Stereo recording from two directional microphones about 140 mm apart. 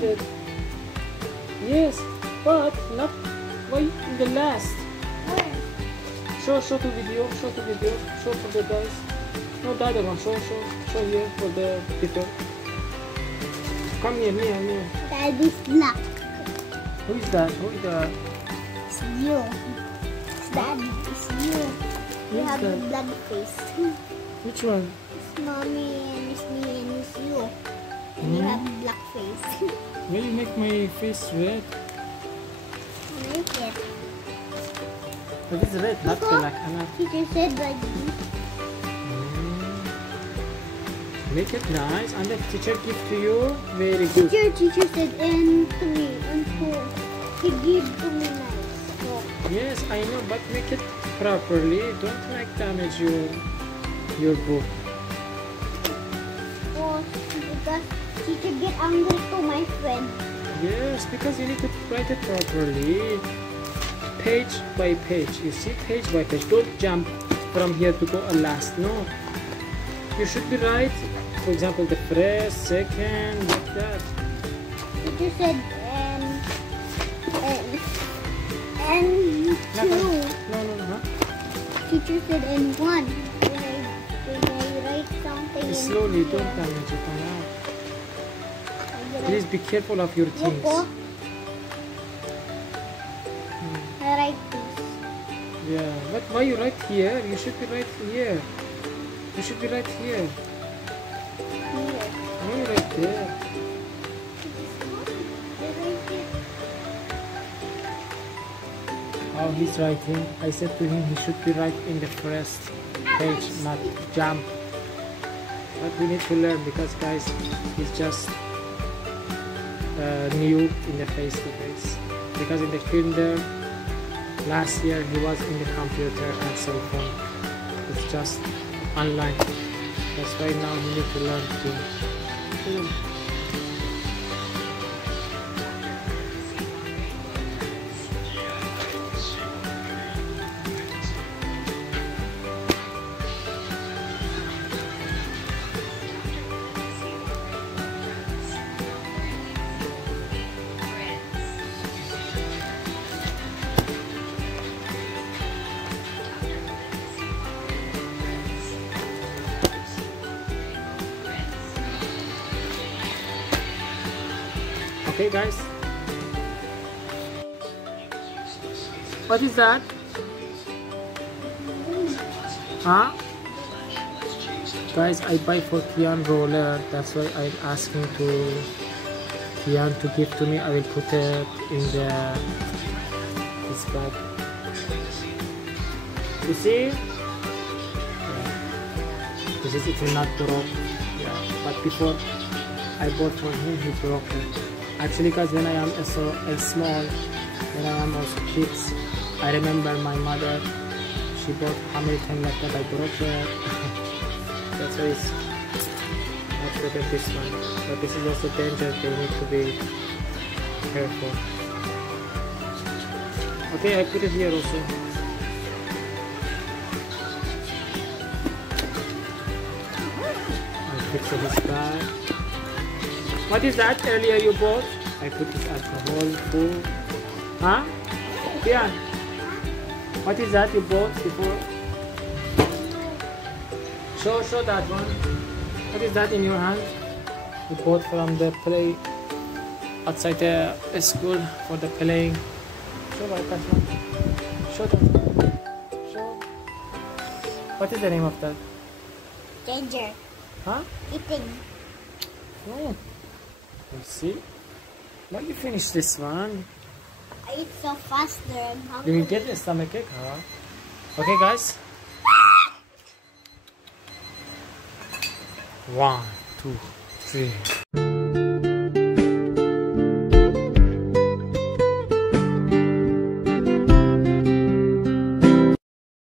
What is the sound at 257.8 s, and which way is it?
A woman's voice, 40° left (ahead or behind).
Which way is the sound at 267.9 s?
Centre (ahead or behind).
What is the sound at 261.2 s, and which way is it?
Speech, 10° left (ahead or behind).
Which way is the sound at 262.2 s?
20° left (ahead or behind).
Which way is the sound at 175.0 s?
25° left (ahead or behind).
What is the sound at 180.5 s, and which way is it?
Speech, 30° left (ahead or behind).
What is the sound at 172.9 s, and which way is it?
Speech, 20° left (ahead or behind).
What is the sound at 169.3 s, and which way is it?
Speech, 30° left (ahead or behind).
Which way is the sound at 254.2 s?
5° right (ahead or behind).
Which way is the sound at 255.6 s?
20° left (ahead or behind).